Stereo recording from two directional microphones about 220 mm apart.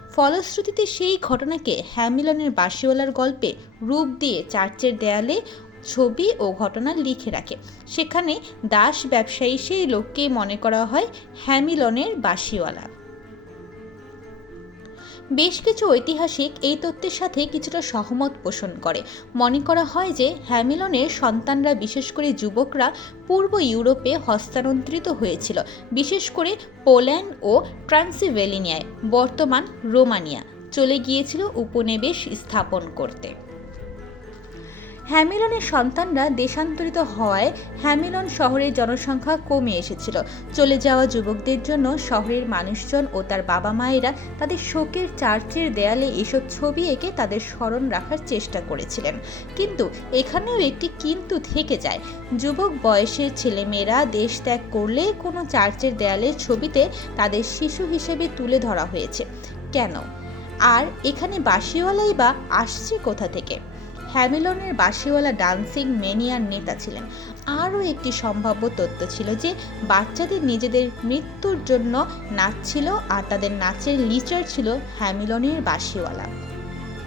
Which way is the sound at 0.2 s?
20° left (ahead or behind).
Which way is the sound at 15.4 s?
20° left (ahead or behind).